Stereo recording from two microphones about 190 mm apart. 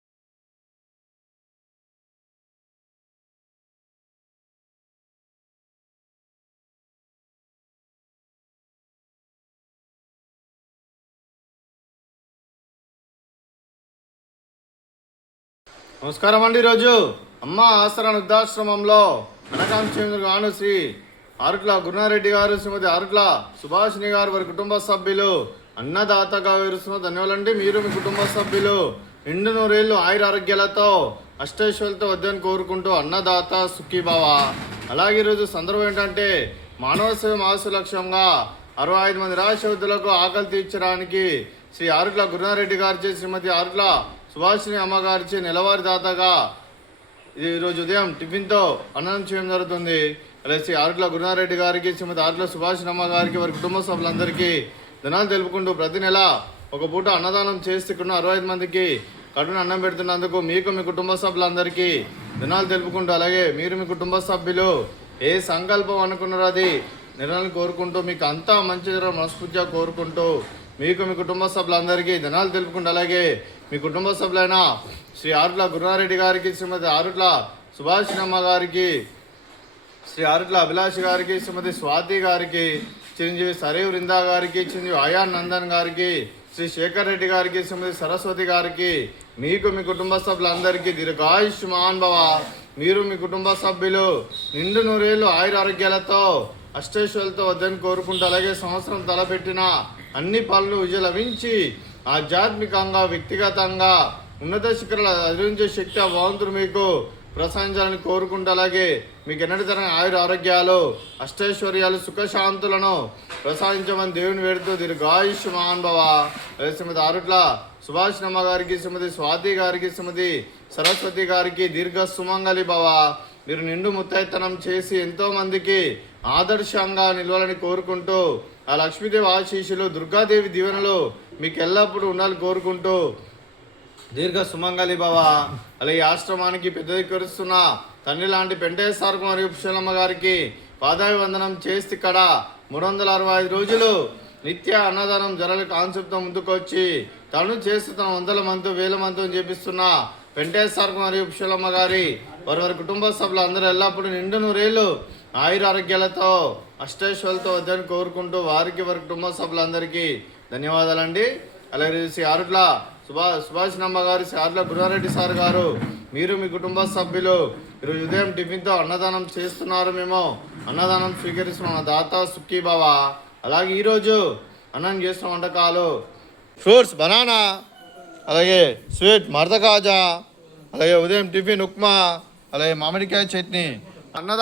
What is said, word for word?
నమస్కారం అండి. ఈరోజు అమ్మ ఆసరా వృద్ధాశ్రమంలో అనకాంక్ష శ్రీ ఆరుట్ల గురునారెడ్డి గారు, శ్రీమతి ఆరుట్ల సుభాషిణి గారు, వారి కుటుంబ సభ్యులు అన్నదాతగా విరుస్తున్న ధన్యవాదాలండి. మీరు మీ కుటుంబ సభ్యులు నిండు నూరేళ్ళు ఆయుర ఆరోగ్యాలతో అష్టైశ్వర్యాలతో వద్దని కోరుకుంటూ అన్నదాత సుఖీభావ. అలాగే ఈరోజు సందర్భం ఏంటంటే మానవ సేవ మాసు లక్ష్యంగా అరవై ఐదు మంది నిరాశ్ర వృద్ధులకు ఆకలి తీర్చడానికి శ్రీ ఆరుట్ల గురునారెడ్డి గారిచే శ్రీమతి ఆరుట్ల సుభాషిణి అమ్మగారిచే నెలవారి దాతగా ఈరోజు ఉదయం టిఫిన్తో అన్నం చేయడం జరుగుతుంది. అలాగే శ్రీ ఆరుట్ల గురునారెడ్డి గారికి, శ్రీమతి ఆరుట్ల సుభాషిణి అమ్మగారికి, వారి కుటుంబ సభ్యులందరికీ ధనాలు తెలుపుకుంటూ ప్రతి నెల ఒక పూట అన్నదానం చేస్తున్న అరవై ఐదు మందికి కడుపున అన్నం పెడుతున్నందుకు మీకు మీ కుటుంబ సభ్యులందరికీ ధనాలు తెలుపుకుంటూ, అలాగే మీరు మీ కుటుంబ సభ్యులు ఏ సంకల్పం అనుకున్నారో అది నిర్ణయాలు కోరుకుంటూ మీకు అంతా మంచి మనస్ఫూర్తిగా కోరుకుంటూ మీకు మీ కుటుంబ సభ్యులందరికీ ధనాలు తెలుపుకుంటూ, అలాగే మీ కుటుంబ సభ్యులైన శ్రీ ఆరుట్ల గురునారెడ్డి గారికి, శ్రీమతి ఆరుట్ల సుభాషిణి అమ్మ గారికి, శ్రీ ఆరుట్ల అభిలాష్ గారికి, శ్రీమతి స్వాతి గారికి, చిరంజీవి సరే వృందా గారికి, చిరంజీవి ఆయా నందన్ గారికి, శ్రీ శేఖర్ రెడ్డి గారికి, శ్రీమతి సరస్వతి గారికి, మీకు మీ కుటుంబ సభ్యులందరికీ దీర్ఘాయుష్మాన్ భవ. మీరు మీ కుటుంబ సభ్యులు నిండు నూరేళ్ళు ఆయుర ఆరోగ్యాలతో అష్టైశ్వర్యాలతో వద్దని కోరుకుంటూ, అలాగే సంవత్సరం తలపెట్టిన అన్ని పనులు విజయం లభించి ఆధ్యాత్మికంగా వ్యక్తిగతంగా ఉన్నత శిఖరాలు అధిరించే శక్తి ఆ భగవంతుడు మీకు ప్రసాదించాలని కోరుకుంటూ, అలాగే మీకు ఎన్నటి తరగని ఆయుర ఆరోగ్యాలు అష్టైశ్వర్యాలు సుఖశాంతులను ప్రసాదించమని దేవుని వేడుతూ దీర్ఘాయుష్మాన్ భవ. శ్రీమతి ఆరుట్ల సుభాషిణి అమ్మ గారికి, శ్రీమతి స్వాతి గారికి, శ్రీమతి సరస్వతి గారికి దీర్ఘ సుమంగళి భవ. మీరు నిండు ముత్తైతనం చేసి ఎంతో మందికి ఆదర్శంగా నిలవాలని కోరుకుంటూ, ఆ లక్ష్మీదేవి ఆశీస్సులు దుర్గాదేవి దీవెనలు మీకు ఎల్లప్పుడూ ఉండాలని కోరుకుంటూ దీర్ఘ సుమంగళి భవ. అలాగే ఆశ్రమానికి పెద్దదికరుస్తున్న తండ్రి లాంటి పెంటేశ్వర మరియు పుష్పలమ్మ గారికి పాదాభివందనం చేసి ఇక్కడ మూడు వందల అరవై ఐదు రోజులు నిత్య అన్నదానం జరగని కాన్సెప్ట్తో ముందుకొచ్చి తను చేస్తున్న వందల మంతు వేల మంతు చేపిస్తున్న పెంటేశ్వర మరియు పుష్పలమ్మ గారి వారి వారి కుటుంబ సభ్యులు అందరూ ఎల్లప్పుడూ నిండు నూరేళ్ళు ఆయుర ఆరోగ్యాలతో అష్టైశ్వర్యాలతో వద్దని కోరుకుంటూ వారికి వారి కుటుంబ సభ్యులందరికీ ధన్యవాదాలండి. అలాగే శ్రీ ఆరుట్ల సుభా సుభాషిణి అమ్మ గారు, శ్రీ ఆరుట్ల గురునారెడ్డి సార్ గారు, మీరు మీ కుటుంబ సభ్యులు ఈరోజు ఉదయం టిఫిన్తో అన్నదానం చేస్తున్నారు. మేము అన్నదానం స్వీకరిస్తున్నాం దాత సుఖీభావ. అలాగే ఈరోజు అన్నం చేస్తున్న వంటకాలు ఫ్రూట్స్ బనానా, అలాగే స్వీట్ మర్ద కాజా, అలాగే ఉదయం టిఫిన్ ఉప్మా, అలాగే మామిడికాయ చట్నీ, అన్నదానం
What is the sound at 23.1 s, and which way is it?
A man's voice, 25° left (ahead or behind).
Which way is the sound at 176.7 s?
Centre (ahead or behind).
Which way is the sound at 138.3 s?
25° left (ahead or behind).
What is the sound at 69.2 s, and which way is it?
A man's voice, 25° left (ahead or behind).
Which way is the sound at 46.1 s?
25° left (ahead or behind).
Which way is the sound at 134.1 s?
25° left (ahead or behind).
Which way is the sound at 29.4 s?
25° left (ahead or behind).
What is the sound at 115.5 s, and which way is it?
A man's voice, 25° left (ahead or behind).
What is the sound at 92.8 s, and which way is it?
A man's voice, 25° left (ahead or behind).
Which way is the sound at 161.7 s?
25° left (ahead or behind).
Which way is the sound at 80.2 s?
25° left (ahead or behind).